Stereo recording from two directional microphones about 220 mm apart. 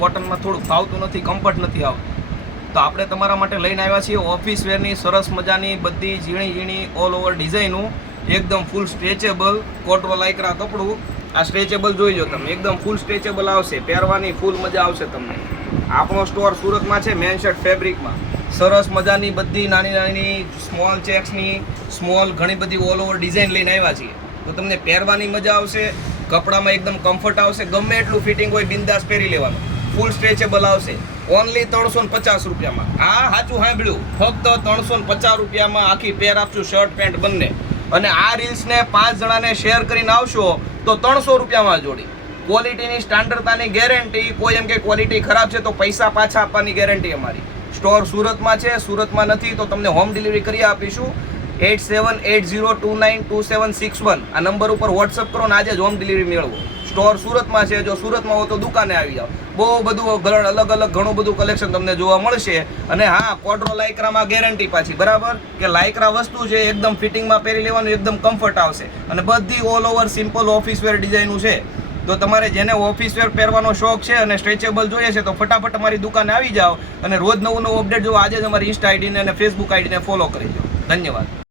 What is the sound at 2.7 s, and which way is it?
Speech, 10° right (ahead or behind).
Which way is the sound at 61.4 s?
5° right (ahead or behind).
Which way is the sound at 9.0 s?
10° right (ahead or behind).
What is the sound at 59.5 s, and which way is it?
Speech, 5° right (ahead or behind).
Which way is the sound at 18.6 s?
10° right (ahead or behind).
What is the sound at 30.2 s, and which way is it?
A man's voice, 35° right (ahead or behind).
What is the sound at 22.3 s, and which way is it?
A man's voice, 50° right (ahead or behind).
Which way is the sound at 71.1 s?
15° right (ahead or behind).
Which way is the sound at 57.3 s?
5° right (ahead or behind).